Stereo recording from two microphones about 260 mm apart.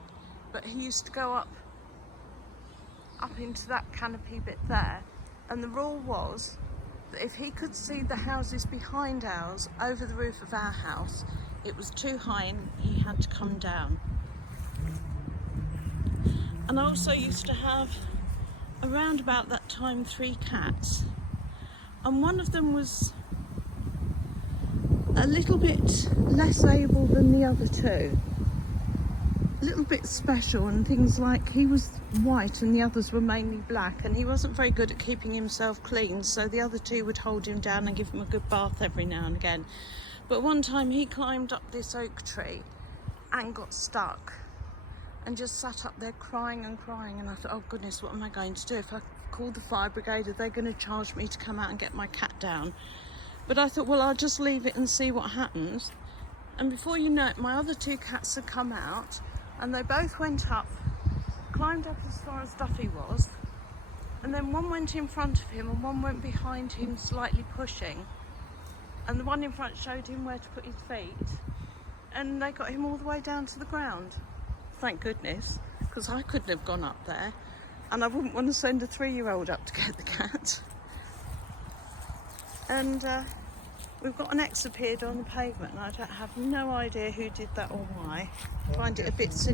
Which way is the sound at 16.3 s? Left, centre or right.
Right.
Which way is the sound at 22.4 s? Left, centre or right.
Right.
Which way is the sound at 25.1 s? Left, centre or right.
Centre.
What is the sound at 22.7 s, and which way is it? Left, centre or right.
Speech, right.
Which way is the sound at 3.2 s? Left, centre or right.
Centre.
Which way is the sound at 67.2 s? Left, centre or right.
Centre.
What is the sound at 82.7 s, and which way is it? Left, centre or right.
Speech, centre.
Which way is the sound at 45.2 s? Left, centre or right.
Centre.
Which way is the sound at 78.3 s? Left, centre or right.
Centre.